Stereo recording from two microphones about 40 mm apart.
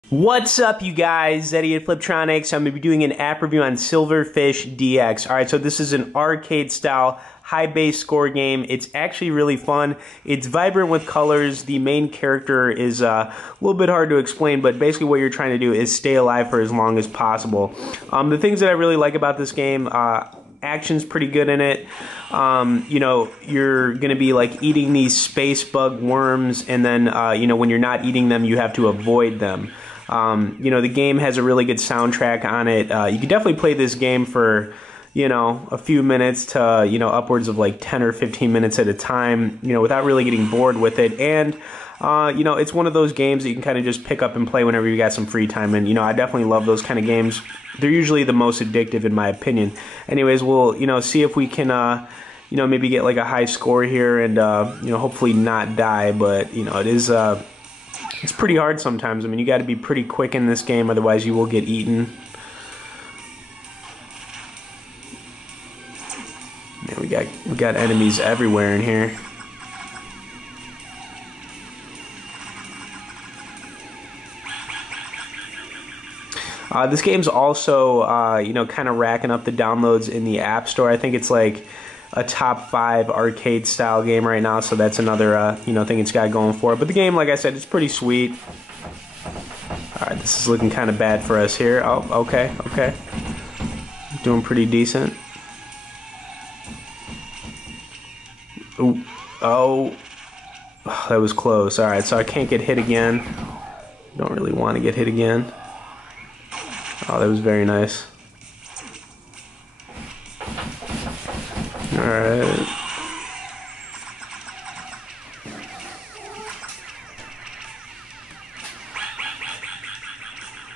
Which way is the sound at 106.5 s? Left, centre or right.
Right.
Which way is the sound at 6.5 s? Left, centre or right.
Centre.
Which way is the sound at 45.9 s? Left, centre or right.
Centre.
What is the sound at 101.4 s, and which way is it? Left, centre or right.
Speech, right.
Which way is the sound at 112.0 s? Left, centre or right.
Centre.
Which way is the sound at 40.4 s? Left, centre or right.
Centre.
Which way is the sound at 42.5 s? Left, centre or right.
Left.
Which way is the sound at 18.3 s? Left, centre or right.
Left.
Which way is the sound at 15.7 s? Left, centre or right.
Left.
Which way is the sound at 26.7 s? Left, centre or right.
Centre.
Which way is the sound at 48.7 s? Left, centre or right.
Centre.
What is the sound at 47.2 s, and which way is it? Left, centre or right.
Speech, left.